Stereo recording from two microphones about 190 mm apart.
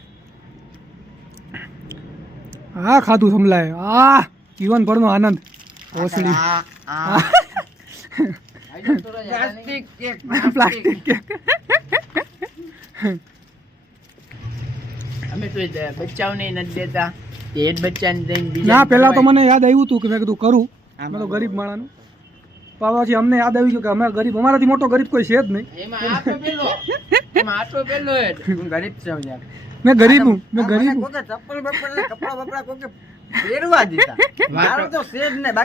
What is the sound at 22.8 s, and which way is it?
A man's voice, 10° right (ahead or behind).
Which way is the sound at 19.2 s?
30° right (ahead or behind).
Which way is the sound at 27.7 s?
25° right (ahead or behind).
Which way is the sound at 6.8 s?
15° right (ahead or behind).